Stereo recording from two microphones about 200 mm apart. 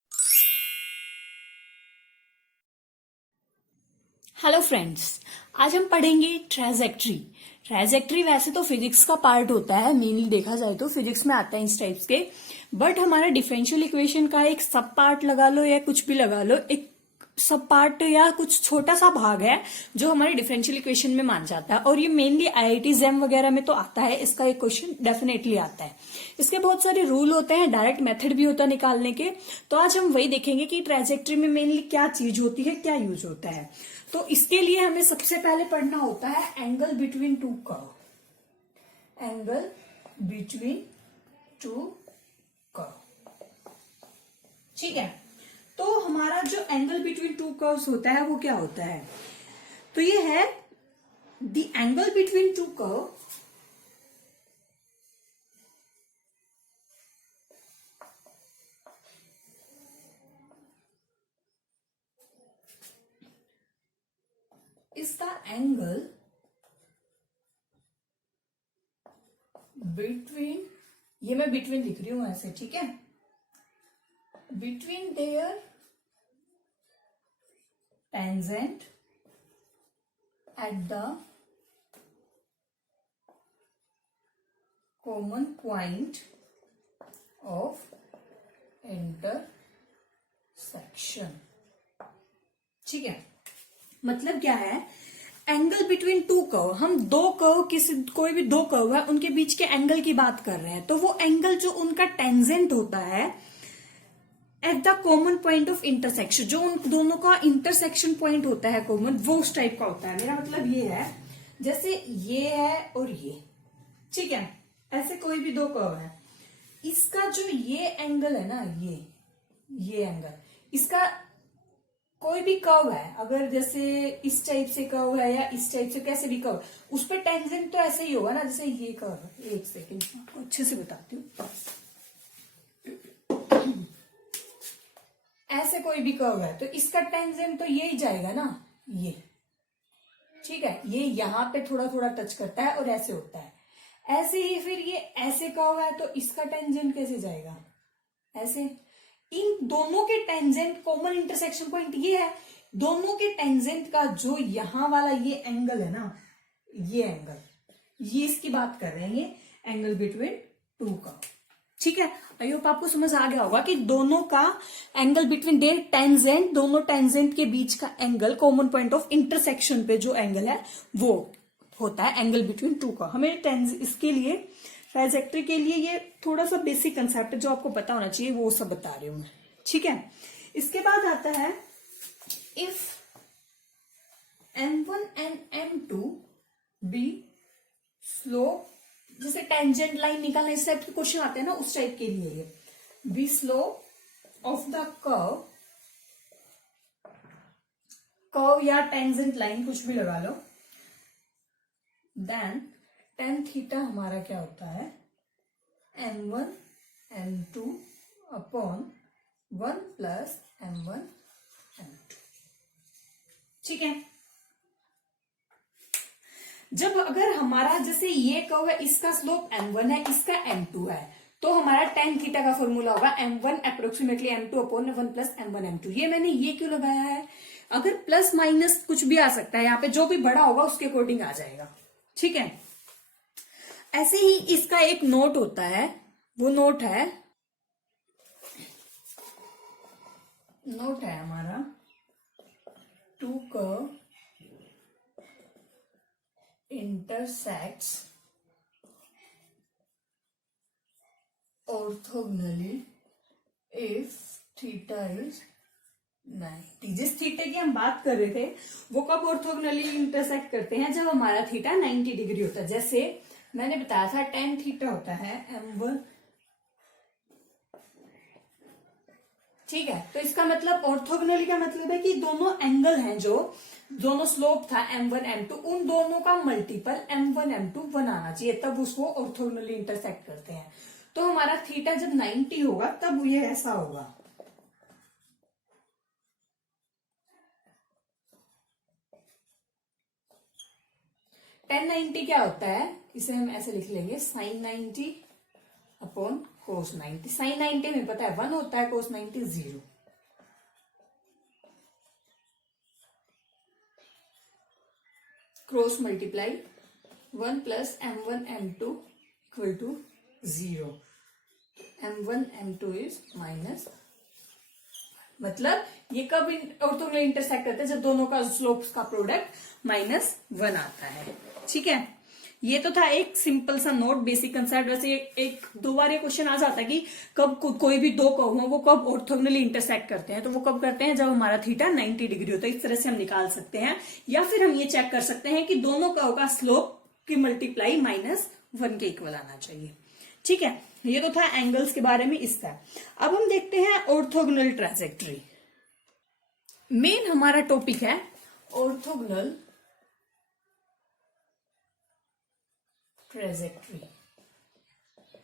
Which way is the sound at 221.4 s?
40° left (ahead or behind).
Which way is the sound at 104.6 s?
45° left (ahead or behind).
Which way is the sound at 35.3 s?
55° left (ahead or behind).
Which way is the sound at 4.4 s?
30° left (ahead or behind).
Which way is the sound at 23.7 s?
30° left (ahead or behind).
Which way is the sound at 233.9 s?
50° left (ahead or behind).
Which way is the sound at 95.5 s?
50° left (ahead or behind).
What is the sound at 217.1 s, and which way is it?
A woman's voice, 40° left (ahead or behind).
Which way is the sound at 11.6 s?
30° left (ahead or behind).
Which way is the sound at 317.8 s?
40° left (ahead or behind).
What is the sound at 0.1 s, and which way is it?
Ding, centre (ahead or behind).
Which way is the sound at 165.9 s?
20° left (ahead or behind).